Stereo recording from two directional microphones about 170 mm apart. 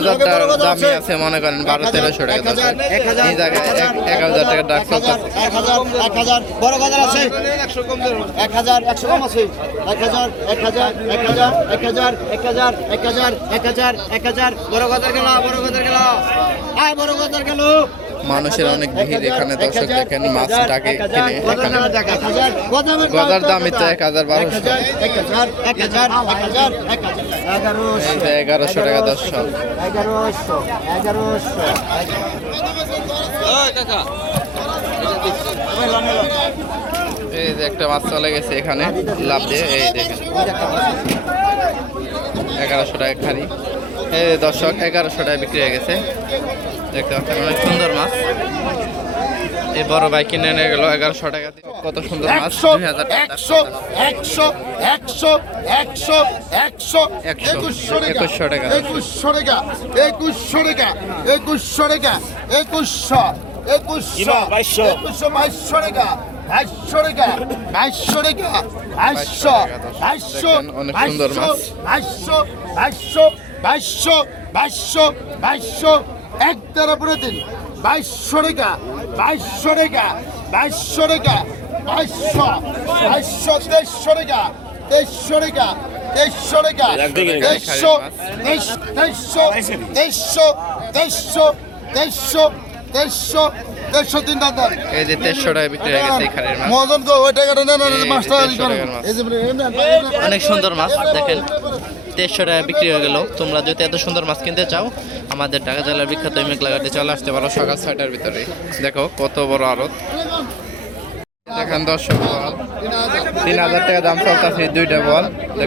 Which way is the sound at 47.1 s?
5° right (ahead or behind).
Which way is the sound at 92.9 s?
5° left (ahead or behind).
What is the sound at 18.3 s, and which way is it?
Speech, 25° right (ahead or behind).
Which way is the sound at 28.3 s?
10° right (ahead or behind).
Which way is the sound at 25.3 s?
45° left (ahead or behind).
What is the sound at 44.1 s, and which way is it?
A man's voice, centre (ahead or behind).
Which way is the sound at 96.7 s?
15° left (ahead or behind).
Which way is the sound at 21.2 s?
Centre (ahead or behind).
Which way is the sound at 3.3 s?
5° right (ahead or behind).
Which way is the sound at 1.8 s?
50° left (ahead or behind).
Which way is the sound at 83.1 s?
55° left (ahead or behind).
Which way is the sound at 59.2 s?
50° left (ahead or behind).